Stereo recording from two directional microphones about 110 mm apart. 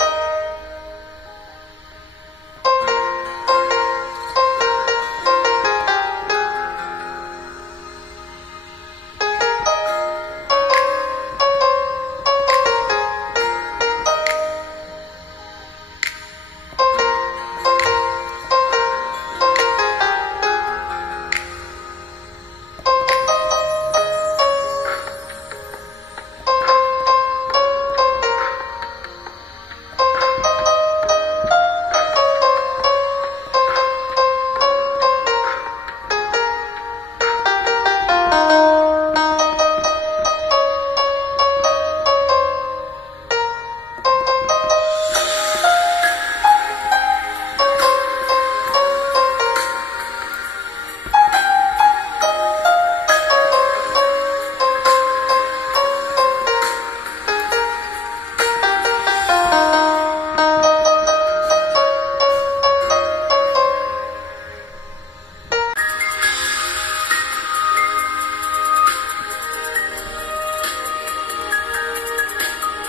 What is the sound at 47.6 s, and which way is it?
Music, 35° right (ahead or behind).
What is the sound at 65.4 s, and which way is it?
Music, 15° right (ahead or behind).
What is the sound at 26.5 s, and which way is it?
Music, 15° right (ahead or behind).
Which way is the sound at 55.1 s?
15° right (ahead or behind).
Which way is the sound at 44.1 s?
20° right (ahead or behind).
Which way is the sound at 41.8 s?
25° right (ahead or behind).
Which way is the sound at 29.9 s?
20° right (ahead or behind).